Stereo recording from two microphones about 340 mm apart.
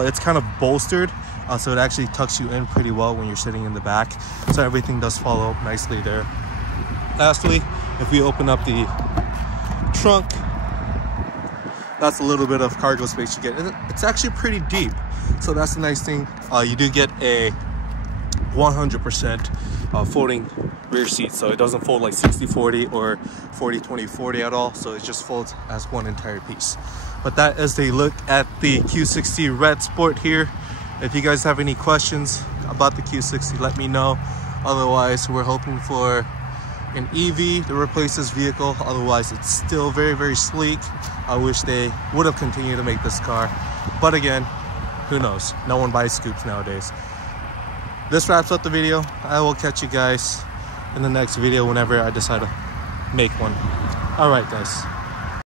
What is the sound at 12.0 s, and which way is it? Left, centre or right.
Speech, centre.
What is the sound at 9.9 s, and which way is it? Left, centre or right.
Speech, centre.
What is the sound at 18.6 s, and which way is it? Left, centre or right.
Speech, centre.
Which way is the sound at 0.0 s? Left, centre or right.
Centre.